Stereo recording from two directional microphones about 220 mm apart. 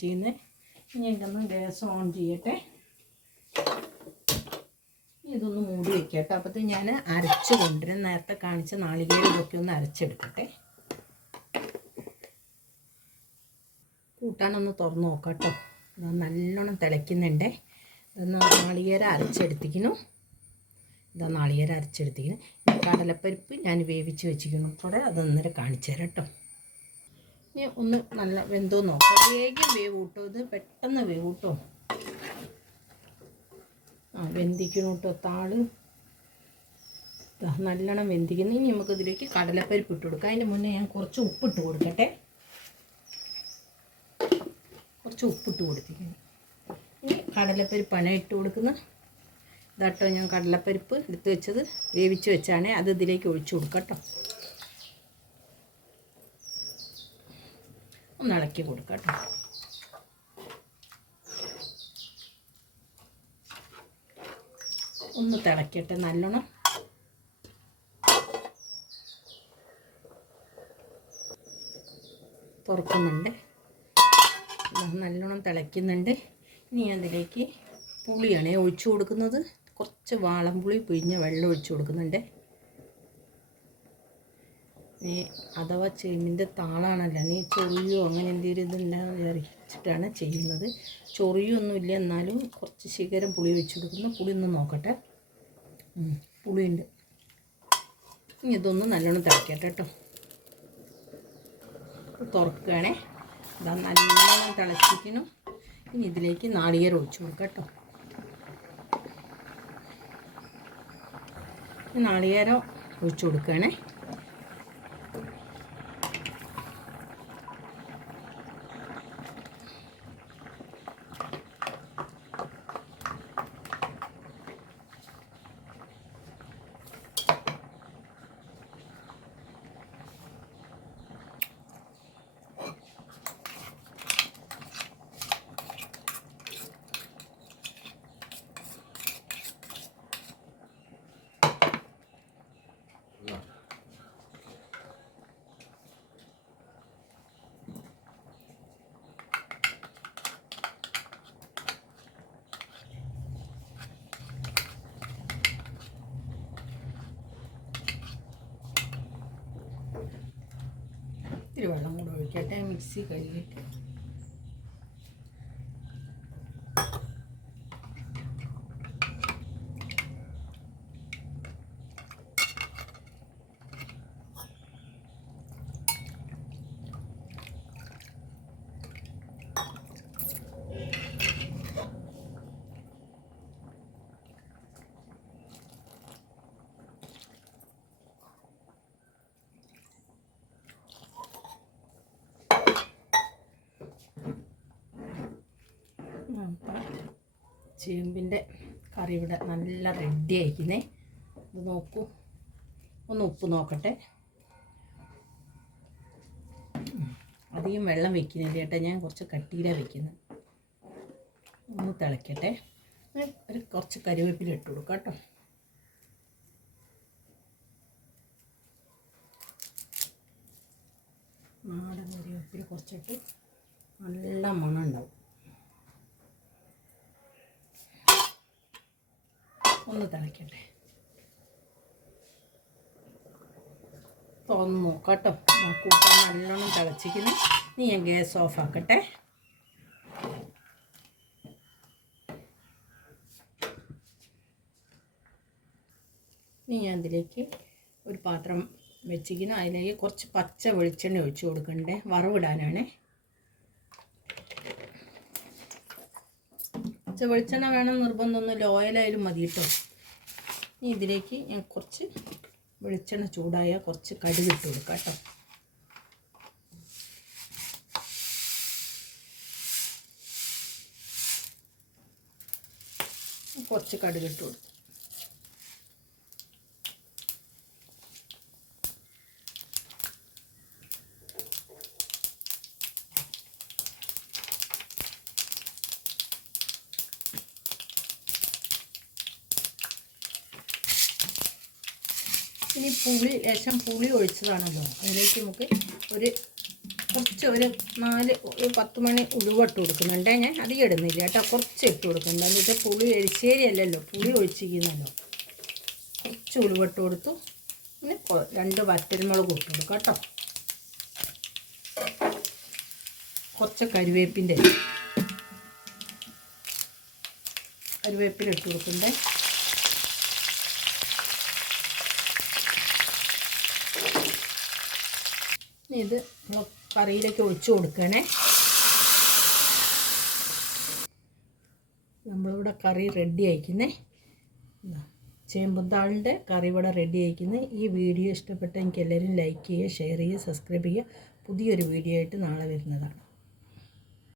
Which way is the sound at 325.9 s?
45° right (ahead or behind).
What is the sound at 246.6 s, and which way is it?
Speech, 50° right (ahead or behind).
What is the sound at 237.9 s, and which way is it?
Speech, 40° right (ahead or behind).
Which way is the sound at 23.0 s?
45° right (ahead or behind).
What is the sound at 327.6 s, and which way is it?
Speech, 45° right (ahead or behind).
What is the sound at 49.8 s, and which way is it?
Speech, 50° right (ahead or behind).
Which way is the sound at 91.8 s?
40° right (ahead or behind).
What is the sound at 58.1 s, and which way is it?
Speech, 50° right (ahead or behind).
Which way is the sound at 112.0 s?
45° right (ahead or behind).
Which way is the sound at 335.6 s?
50° right (ahead or behind).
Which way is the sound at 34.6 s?
35° right (ahead or behind).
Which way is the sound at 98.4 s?
45° right (ahead or behind).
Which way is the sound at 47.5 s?
50° right (ahead or behind).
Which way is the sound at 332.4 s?
45° right (ahead or behind).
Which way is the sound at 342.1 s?
45° right (ahead or behind).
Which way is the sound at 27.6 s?
45° right (ahead or behind).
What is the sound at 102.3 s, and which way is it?
Speech, 40° right (ahead or behind).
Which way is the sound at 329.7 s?
Centre (ahead or behind).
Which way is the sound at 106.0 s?
50° right (ahead or behind).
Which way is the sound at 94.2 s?
45° right (ahead or behind).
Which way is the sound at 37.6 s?
35° right (ahead or behind).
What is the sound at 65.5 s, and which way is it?
Speech, 50° right (ahead or behind).